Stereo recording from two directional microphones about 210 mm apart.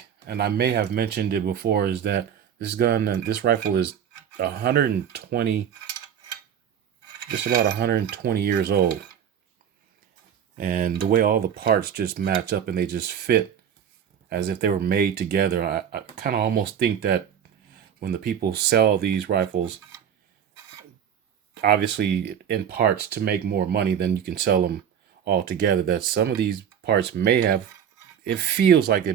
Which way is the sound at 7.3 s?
50° right (ahead or behind).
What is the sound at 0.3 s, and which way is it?
Speech, 50° right (ahead or behind).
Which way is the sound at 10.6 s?
40° right (ahead or behind).